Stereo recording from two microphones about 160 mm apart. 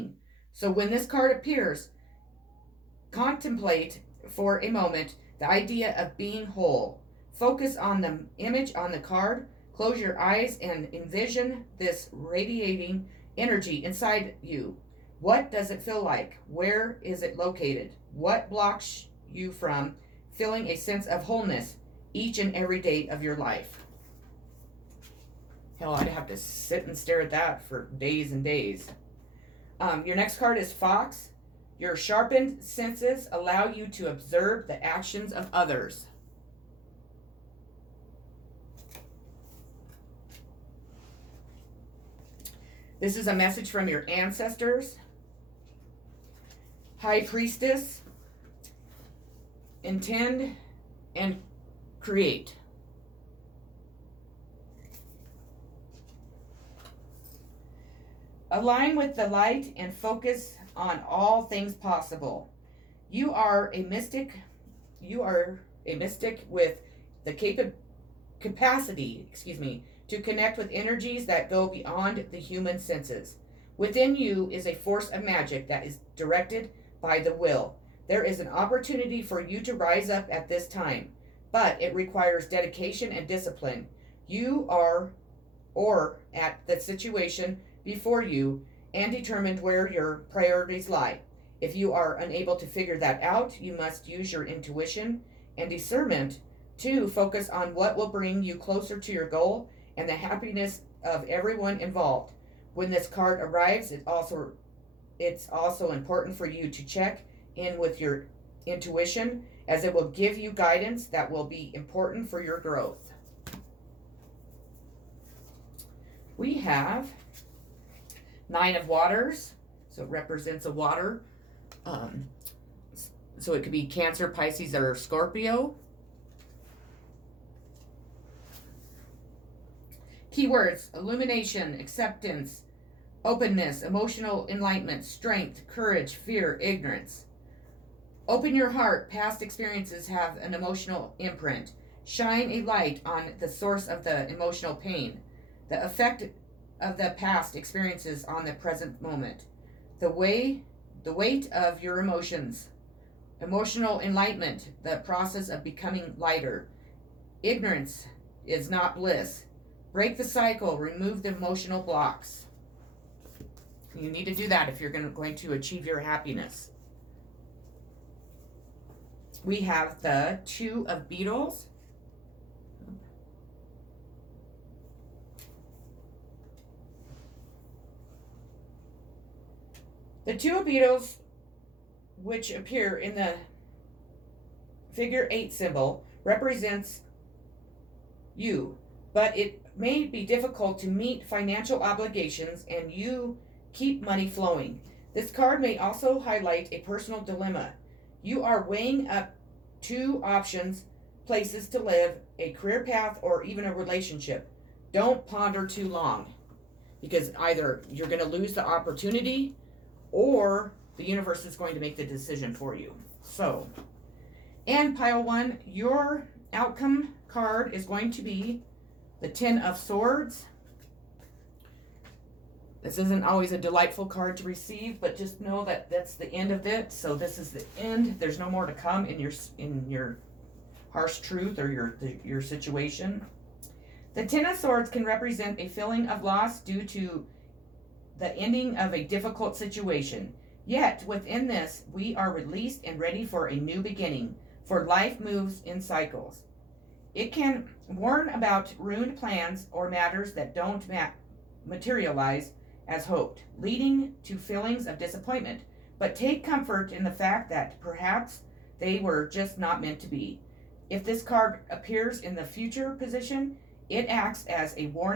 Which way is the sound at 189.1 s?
30° left (ahead or behind).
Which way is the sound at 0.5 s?
30° left (ahead or behind).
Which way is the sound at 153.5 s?
30° left (ahead or behind).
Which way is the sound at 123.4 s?
25° left (ahead or behind).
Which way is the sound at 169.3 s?
30° left (ahead or behind).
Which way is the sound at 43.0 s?
30° left (ahead or behind).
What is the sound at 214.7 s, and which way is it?
Speech, 25° left (ahead or behind).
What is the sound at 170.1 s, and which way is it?
Speech, 30° left (ahead or behind).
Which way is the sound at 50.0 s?
30° left (ahead or behind).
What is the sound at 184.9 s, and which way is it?
Speech, 30° left (ahead or behind).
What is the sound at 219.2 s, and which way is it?
Speech, 25° left (ahead or behind).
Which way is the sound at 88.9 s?
35° left (ahead or behind).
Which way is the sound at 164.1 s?
25° left (ahead or behind).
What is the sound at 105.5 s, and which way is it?
Speech, 30° left (ahead or behind).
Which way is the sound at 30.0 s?
30° left (ahead or behind).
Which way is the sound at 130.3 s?
30° left (ahead or behind).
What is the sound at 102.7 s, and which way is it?
Speech, 30° left (ahead or behind).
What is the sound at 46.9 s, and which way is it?
Speech, 30° left (ahead or behind).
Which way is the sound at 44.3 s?
30° left (ahead or behind).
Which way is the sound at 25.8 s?
30° left (ahead or behind).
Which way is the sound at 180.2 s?
30° left (ahead or behind).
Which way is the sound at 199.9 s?
30° left (ahead or behind).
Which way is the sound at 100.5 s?
30° left (ahead or behind).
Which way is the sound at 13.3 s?
30° left (ahead or behind).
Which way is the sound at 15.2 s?
30° left (ahead or behind).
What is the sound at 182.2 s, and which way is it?
Speech, 30° left (ahead or behind).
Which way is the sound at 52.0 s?
30° left (ahead or behind).